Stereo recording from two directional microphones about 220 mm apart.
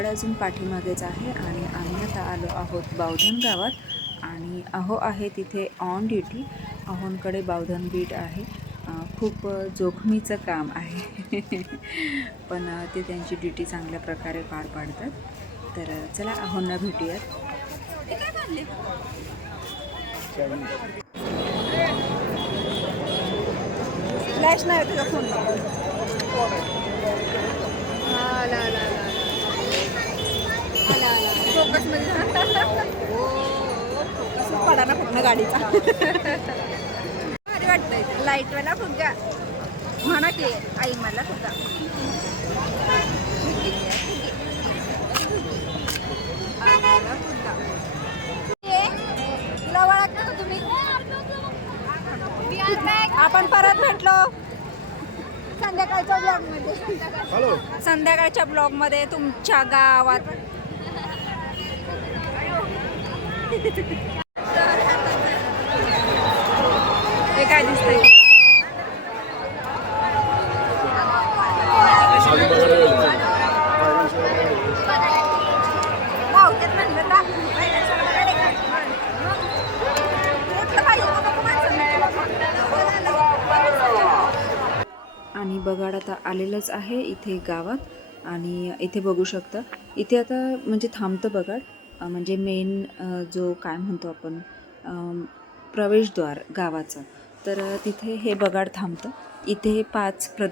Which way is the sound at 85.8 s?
5° left (ahead or behind).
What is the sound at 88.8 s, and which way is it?
A woman's voice, 5° left (ahead or behind).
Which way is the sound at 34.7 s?
30° right (ahead or behind).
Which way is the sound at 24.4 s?
20° right (ahead or behind).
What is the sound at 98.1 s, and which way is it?
A woman's voice, 5° left (ahead or behind).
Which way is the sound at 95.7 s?
5° left (ahead or behind).